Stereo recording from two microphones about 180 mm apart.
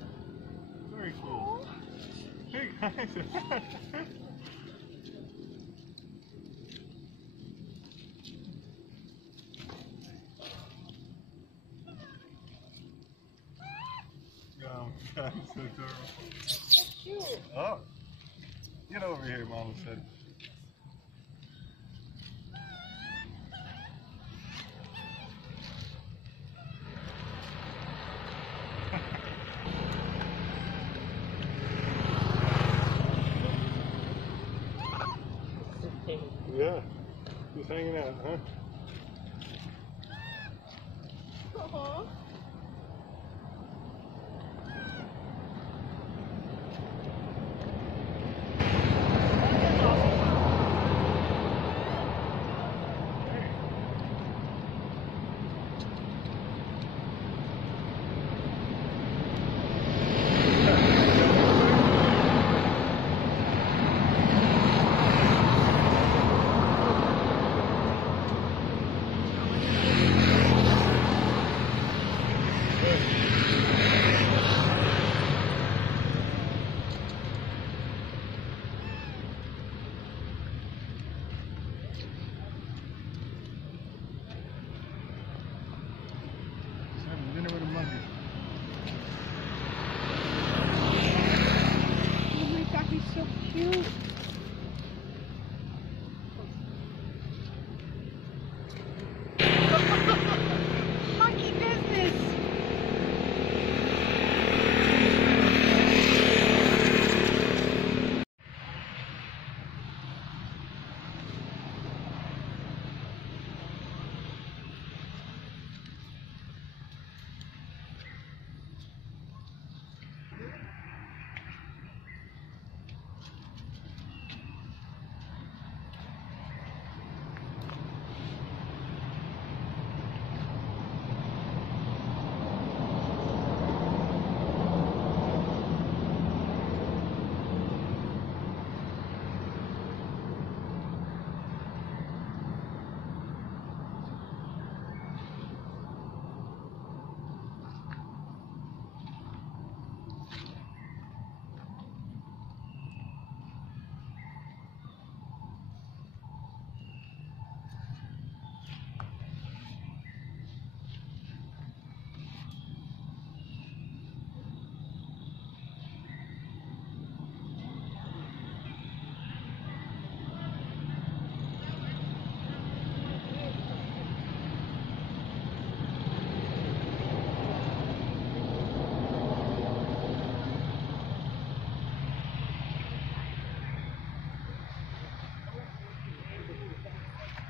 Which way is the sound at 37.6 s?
35° right (ahead or behind).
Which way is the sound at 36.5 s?
30° right (ahead or behind).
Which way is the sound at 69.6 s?
50° right (ahead or behind).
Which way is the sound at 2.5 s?
40° right (ahead or behind).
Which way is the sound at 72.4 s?
50° right (ahead or behind).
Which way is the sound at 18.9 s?
5° right (ahead or behind).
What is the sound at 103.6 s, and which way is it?
Vehicle, 65° right (ahead or behind).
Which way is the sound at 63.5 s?
55° right (ahead or behind).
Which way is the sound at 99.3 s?
35° right (ahead or behind).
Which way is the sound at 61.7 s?
15° right (ahead or behind).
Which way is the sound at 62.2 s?
5° left (ahead or behind).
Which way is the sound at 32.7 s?
25° left (ahead or behind).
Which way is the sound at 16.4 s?
10° right (ahead or behind).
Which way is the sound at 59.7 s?
45° right (ahead or behind).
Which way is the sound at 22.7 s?
60° right (ahead or behind).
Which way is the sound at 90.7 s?
30° right (ahead or behind).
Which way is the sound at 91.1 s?
60° right (ahead or behind).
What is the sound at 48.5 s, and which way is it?
Vehicle, 55° right (ahead or behind).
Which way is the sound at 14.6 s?
20° left (ahead or behind).